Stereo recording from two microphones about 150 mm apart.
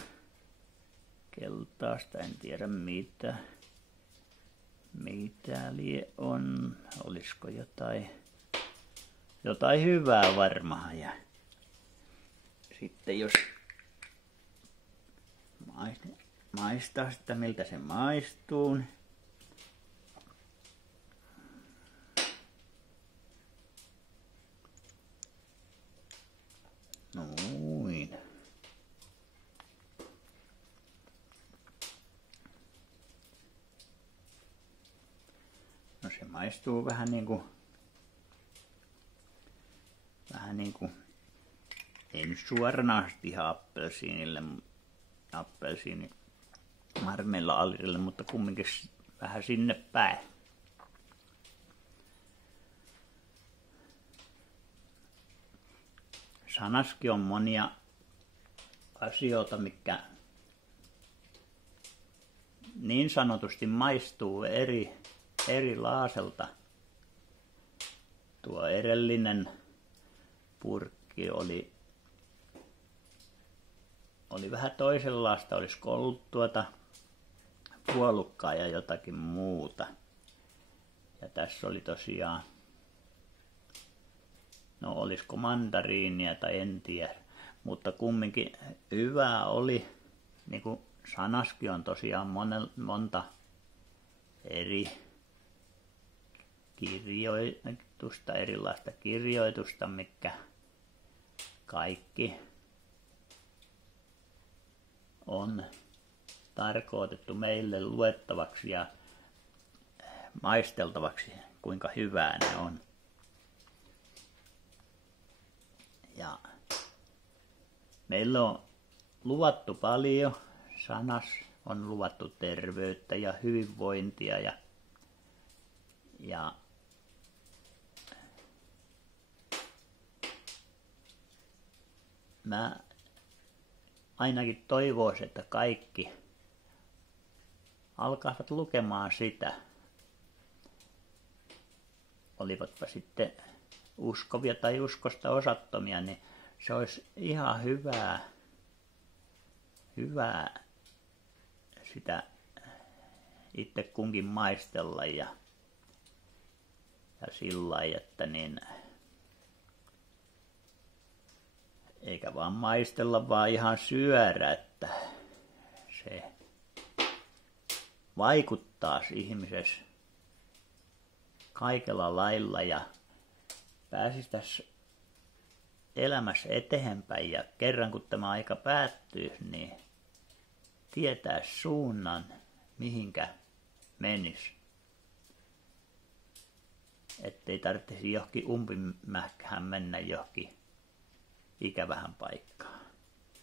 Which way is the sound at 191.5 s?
20° left (ahead or behind).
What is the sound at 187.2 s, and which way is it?
Speech, 20° left (ahead or behind).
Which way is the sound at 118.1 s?
25° left (ahead or behind).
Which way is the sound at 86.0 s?
35° left (ahead or behind).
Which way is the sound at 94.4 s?
20° left (ahead or behind).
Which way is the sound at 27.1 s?
25° left (ahead or behind).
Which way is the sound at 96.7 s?
25° left (ahead or behind).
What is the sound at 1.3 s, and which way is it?
Speech, 10° left (ahead or behind).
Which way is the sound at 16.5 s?
25° left (ahead or behind).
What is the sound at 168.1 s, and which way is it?
Speech, 20° left (ahead or behind).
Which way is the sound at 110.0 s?
20° left (ahead or behind).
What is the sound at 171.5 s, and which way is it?
Speech, 25° left (ahead or behind).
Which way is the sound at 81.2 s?
30° left (ahead or behind).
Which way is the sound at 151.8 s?
20° left (ahead or behind).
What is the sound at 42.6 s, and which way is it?
Speech, 15° left (ahead or behind).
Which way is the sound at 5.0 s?
5° left (ahead or behind).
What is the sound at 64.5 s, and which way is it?
Speech, 20° left (ahead or behind).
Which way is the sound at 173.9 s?
35° left (ahead or behind).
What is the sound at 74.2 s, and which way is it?
Speech, 30° left (ahead or behind).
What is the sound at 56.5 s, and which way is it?
Speech, 15° left (ahead or behind).